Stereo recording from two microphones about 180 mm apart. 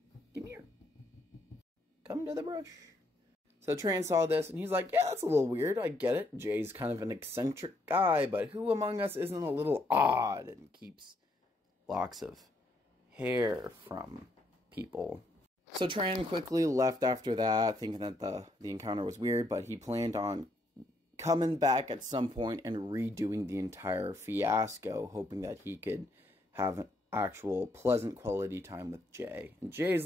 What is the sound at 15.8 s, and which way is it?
Speech, 30° right (ahead or behind).